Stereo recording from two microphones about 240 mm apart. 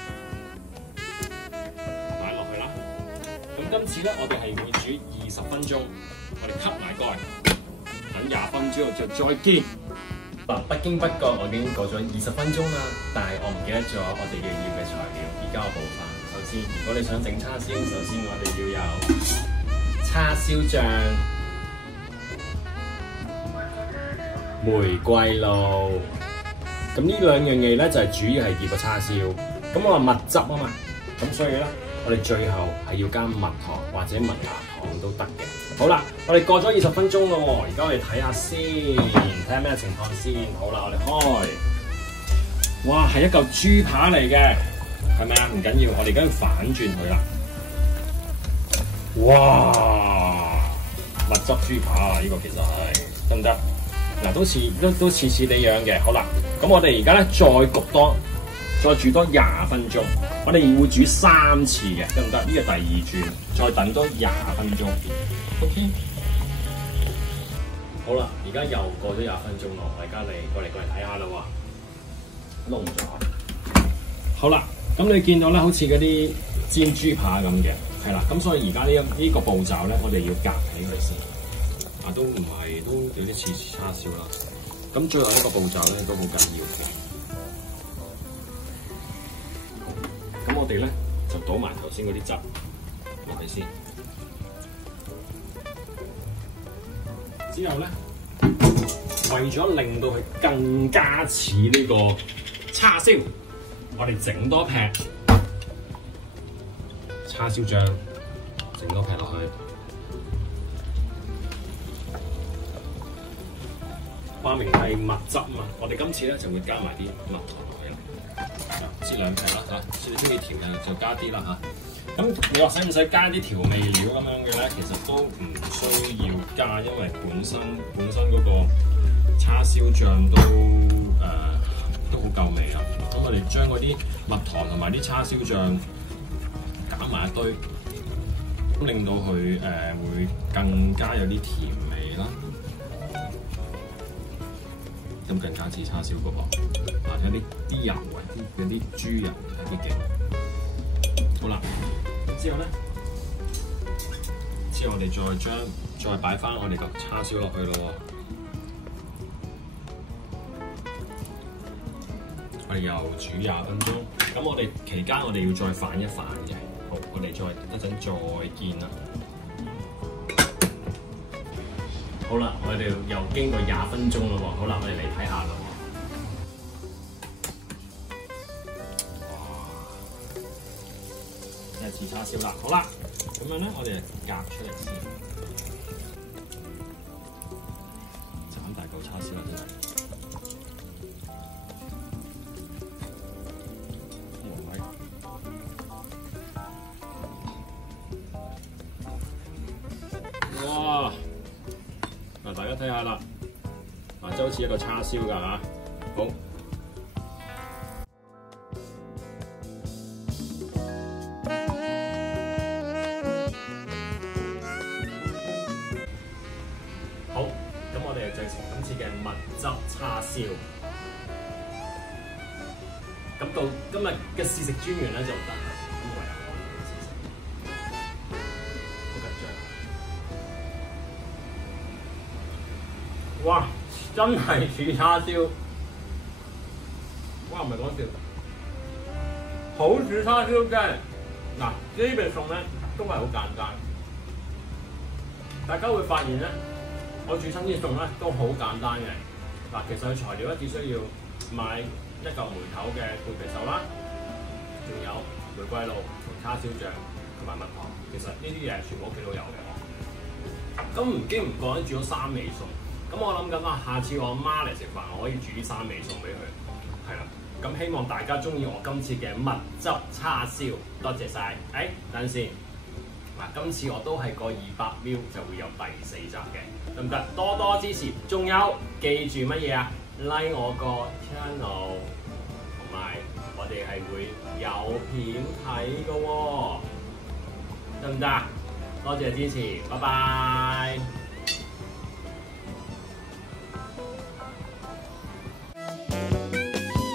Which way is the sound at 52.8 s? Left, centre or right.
Left.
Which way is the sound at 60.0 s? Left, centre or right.
Centre.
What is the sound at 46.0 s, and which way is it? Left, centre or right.
Speech, left.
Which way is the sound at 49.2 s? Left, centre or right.
Left.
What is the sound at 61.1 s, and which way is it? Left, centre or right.
Speech, left.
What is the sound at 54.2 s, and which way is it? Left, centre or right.
Speech, left.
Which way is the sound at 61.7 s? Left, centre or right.
Centre.